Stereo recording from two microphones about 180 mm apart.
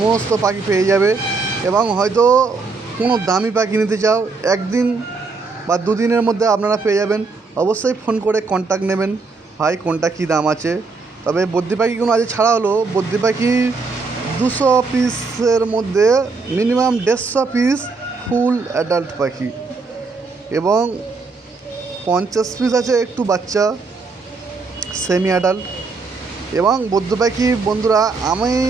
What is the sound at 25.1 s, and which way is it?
Speech, 15° right (ahead or behind).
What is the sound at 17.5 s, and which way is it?
Speech, 15° right (ahead or behind).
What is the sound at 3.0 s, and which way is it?
Speech, 10° right (ahead or behind).